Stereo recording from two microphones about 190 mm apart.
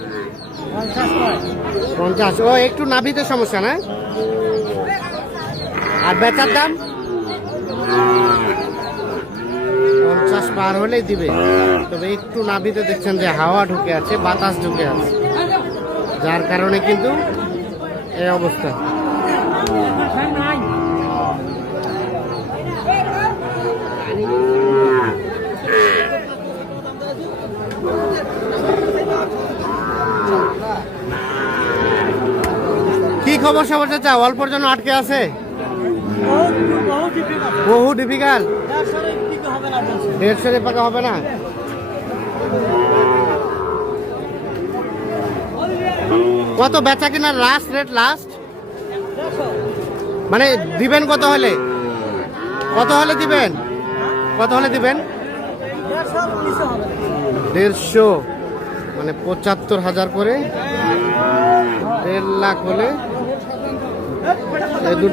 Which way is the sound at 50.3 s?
5° right (ahead or behind).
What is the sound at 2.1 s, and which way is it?
A woman's voice, 5° left (ahead or behind).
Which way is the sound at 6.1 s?
10° left (ahead or behind).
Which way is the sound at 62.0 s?
5° right (ahead or behind).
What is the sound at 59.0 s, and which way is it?
Speech, centre (ahead or behind).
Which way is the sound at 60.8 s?
45° right (ahead or behind).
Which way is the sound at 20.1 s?
10° right (ahead or behind).